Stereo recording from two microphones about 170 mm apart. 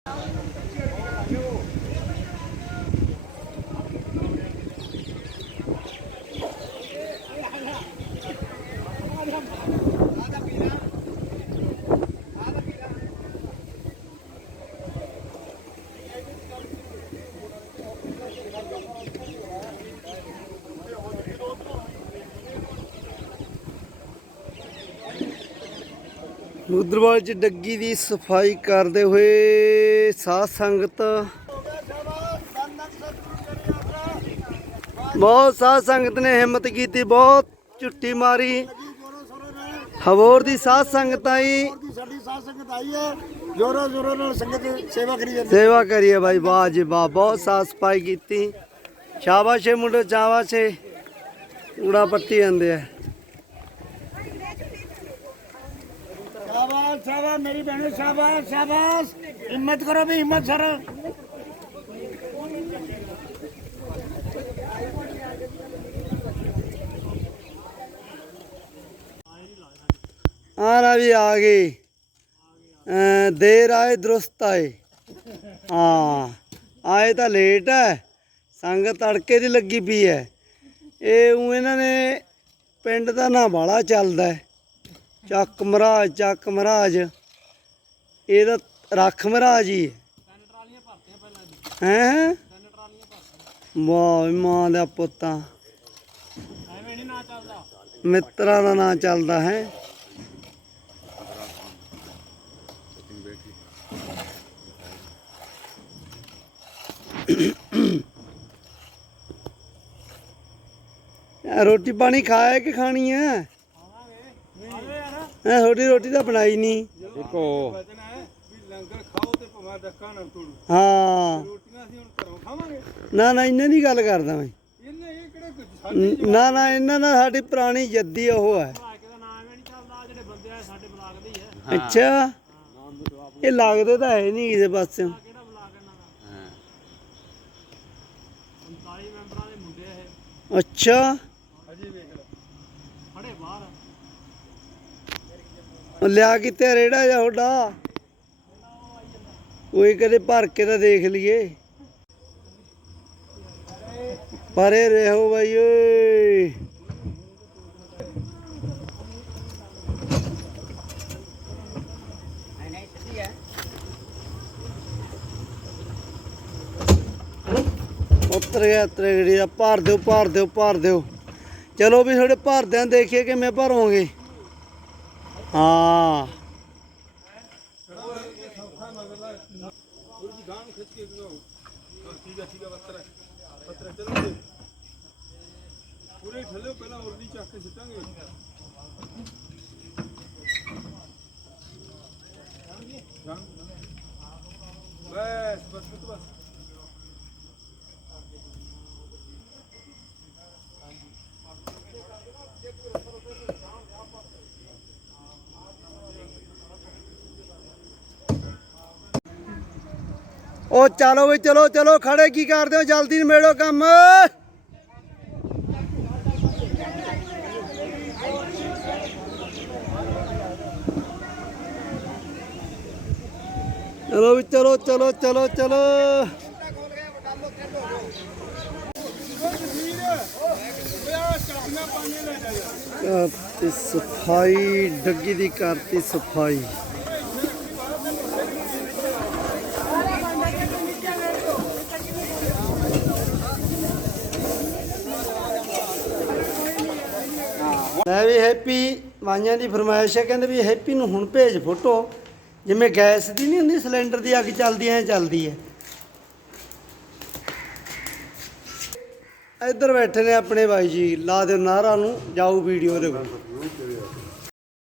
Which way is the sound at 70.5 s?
Centre (ahead or behind).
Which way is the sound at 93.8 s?
5° left (ahead or behind).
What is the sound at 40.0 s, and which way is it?
Speech, 5° left (ahead or behind).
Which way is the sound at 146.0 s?
Centre (ahead or behind).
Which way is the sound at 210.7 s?
5° left (ahead or behind).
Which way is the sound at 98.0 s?
5° right (ahead or behind).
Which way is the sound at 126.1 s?
10° left (ahead or behind).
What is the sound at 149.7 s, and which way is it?
Speech, centre (ahead or behind).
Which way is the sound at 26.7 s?
10° left (ahead or behind).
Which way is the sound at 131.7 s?
Centre (ahead or behind).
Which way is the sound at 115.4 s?
Centre (ahead or behind).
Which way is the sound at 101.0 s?
15° left (ahead or behind).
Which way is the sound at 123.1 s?
5° left (ahead or behind).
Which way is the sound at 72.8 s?
5° left (ahead or behind).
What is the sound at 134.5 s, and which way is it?
Speech, 15° left (ahead or behind).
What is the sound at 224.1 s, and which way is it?
Speech, centre (ahead or behind).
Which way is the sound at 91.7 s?
5° left (ahead or behind).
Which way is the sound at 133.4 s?
Centre (ahead or behind).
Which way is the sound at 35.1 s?
5° left (ahead or behind).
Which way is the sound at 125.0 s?
10° left (ahead or behind).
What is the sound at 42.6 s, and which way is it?
Speech, 20° right (ahead or behind).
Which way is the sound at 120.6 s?
5° left (ahead or behind).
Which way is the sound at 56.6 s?
90° right.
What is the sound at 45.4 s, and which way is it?
Speech, centre (ahead or behind).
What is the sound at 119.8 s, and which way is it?
Speech, 20° left (ahead or behind).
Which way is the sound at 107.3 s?
Centre (ahead or behind).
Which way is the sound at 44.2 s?
15° right (ahead or behind).